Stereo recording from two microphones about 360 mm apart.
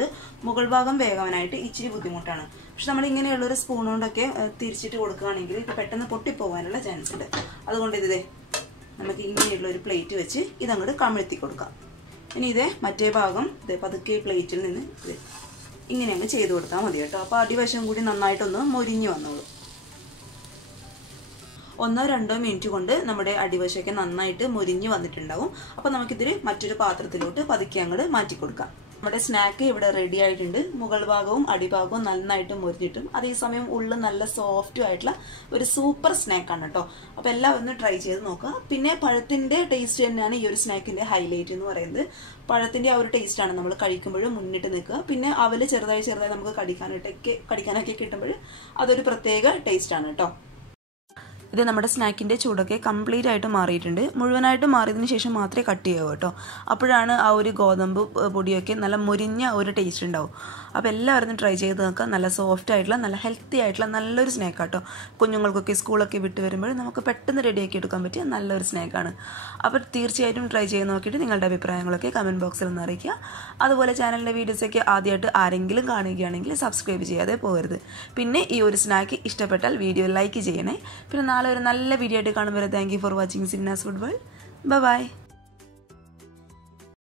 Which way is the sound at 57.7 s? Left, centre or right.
Right.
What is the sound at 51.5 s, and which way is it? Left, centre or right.
A woman's voice, centre.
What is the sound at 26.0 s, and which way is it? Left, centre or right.
Speech, centre.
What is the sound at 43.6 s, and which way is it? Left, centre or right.
A woman's voice, centre.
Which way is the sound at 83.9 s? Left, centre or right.
Right.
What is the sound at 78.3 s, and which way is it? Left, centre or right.
A woman's voice, centre.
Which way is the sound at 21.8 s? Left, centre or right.
Centre.